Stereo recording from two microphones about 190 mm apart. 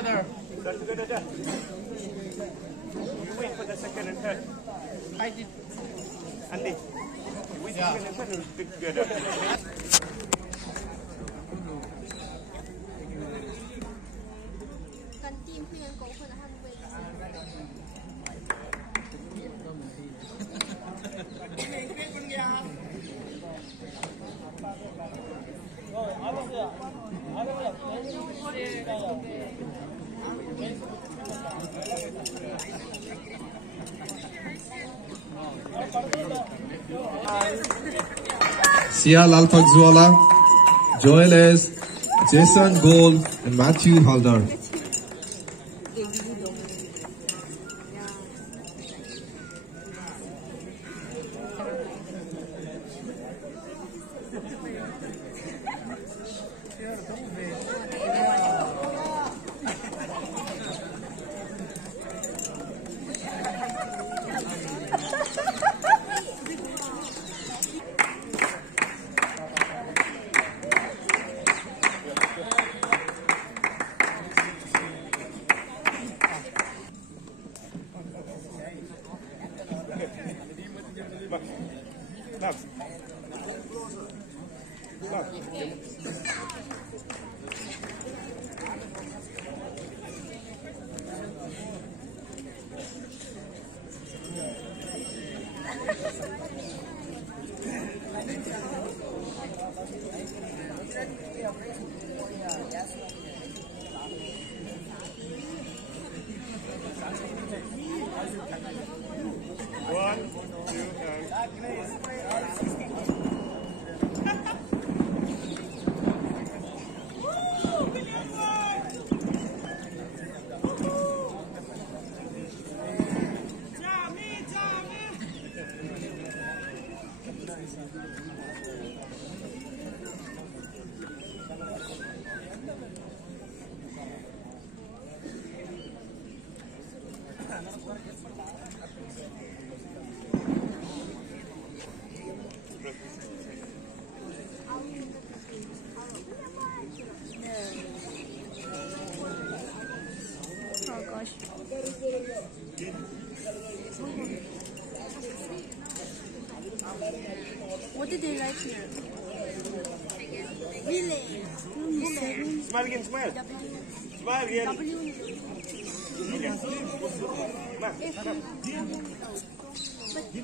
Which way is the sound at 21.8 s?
70° right (ahead or behind).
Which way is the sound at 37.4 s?
35° right (ahead or behind).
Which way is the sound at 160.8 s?
60° left (ahead or behind).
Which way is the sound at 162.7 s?
45° right (ahead or behind).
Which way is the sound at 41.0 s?
10° left (ahead or behind).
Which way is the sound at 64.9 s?
10° right (ahead or behind).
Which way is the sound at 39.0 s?
5° right (ahead or behind).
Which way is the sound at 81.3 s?
40° left (ahead or behind).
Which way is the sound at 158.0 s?
65° left (ahead or behind).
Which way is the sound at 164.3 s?
45° right (ahead or behind).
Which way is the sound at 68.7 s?
65° right (ahead or behind).